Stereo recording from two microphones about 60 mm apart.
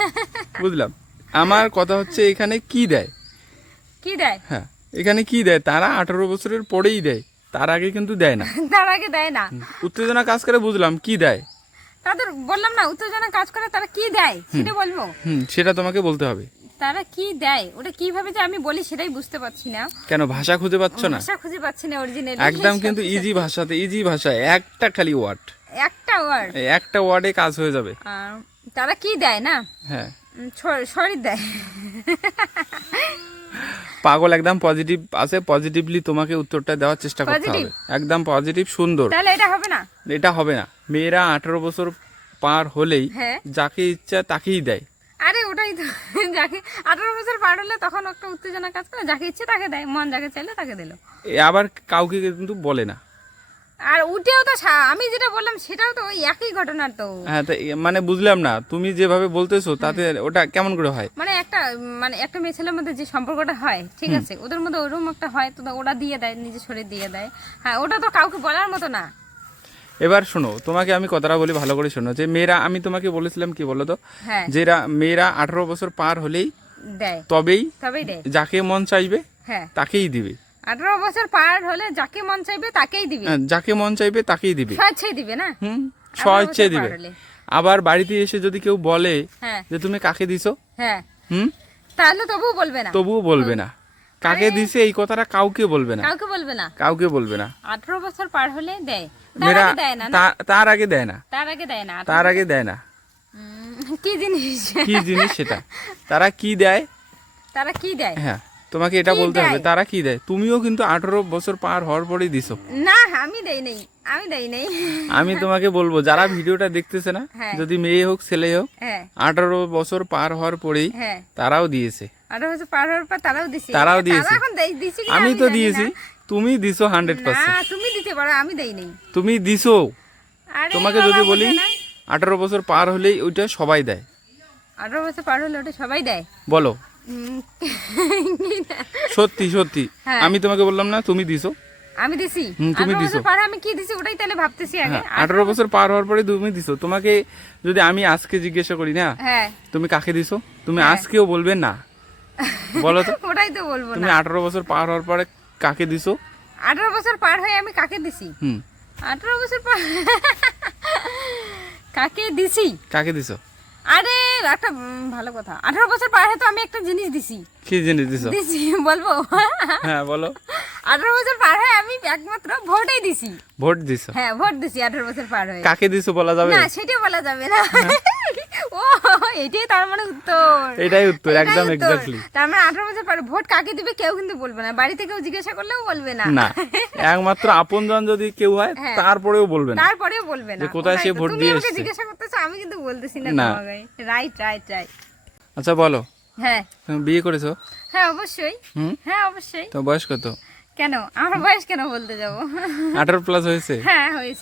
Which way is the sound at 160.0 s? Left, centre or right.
Right.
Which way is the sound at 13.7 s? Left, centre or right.
Centre.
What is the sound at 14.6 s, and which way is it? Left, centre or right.
Speech, right.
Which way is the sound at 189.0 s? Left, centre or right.
Right.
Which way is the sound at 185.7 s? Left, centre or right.
Centre.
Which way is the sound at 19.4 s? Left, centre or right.
Right.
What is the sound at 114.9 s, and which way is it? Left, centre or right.
Speech, centre.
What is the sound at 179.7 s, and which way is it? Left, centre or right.
Speech, right.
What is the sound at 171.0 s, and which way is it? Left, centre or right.
Speech, centre.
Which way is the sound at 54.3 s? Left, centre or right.
Centre.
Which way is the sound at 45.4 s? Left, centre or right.
Centre.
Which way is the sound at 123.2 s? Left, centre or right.
Centre.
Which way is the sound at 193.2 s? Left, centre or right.
Centre.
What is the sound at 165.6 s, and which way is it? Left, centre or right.
Speech, centre.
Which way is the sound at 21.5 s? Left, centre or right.
Centre.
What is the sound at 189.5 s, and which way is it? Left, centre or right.
Speech, right.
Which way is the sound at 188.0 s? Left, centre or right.
Right.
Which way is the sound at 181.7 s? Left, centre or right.
Centre.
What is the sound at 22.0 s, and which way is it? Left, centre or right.
Speech, centre.